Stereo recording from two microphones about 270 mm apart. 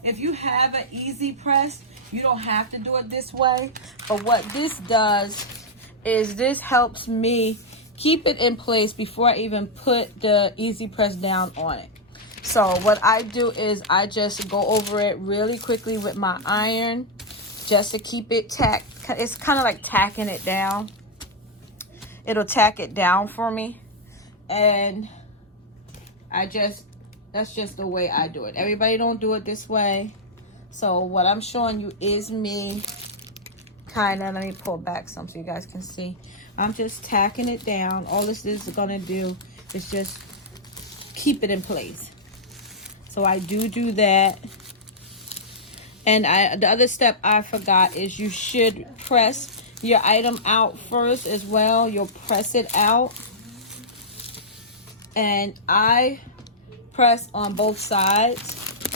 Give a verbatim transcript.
If you have an easy press, you don't have to do it this way. But what this does is this helps me keep it in place before I even put the easy press down on it. So what I do is I just go over it really quickly with my iron just to keep it tack. It's kind of like tacking it down. It'll tack it down for me. And I just, that's just the way I do it. Everybody don't do it this way. So what I'm showing you is me kind of, let me pull back some so you guys can see. I'm just tacking it down. All this is gonna do is just keep it in place. So I do do that. And I, the other step I forgot is you should press your item out first as well. You'll press it out. And I press on both sides.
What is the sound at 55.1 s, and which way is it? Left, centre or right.
A woman's voice, left.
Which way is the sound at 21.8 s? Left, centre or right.
Centre.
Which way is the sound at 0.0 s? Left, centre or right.
Right.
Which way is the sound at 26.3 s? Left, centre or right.
Left.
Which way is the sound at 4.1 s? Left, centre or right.
Centre.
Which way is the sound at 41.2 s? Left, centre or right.
Left.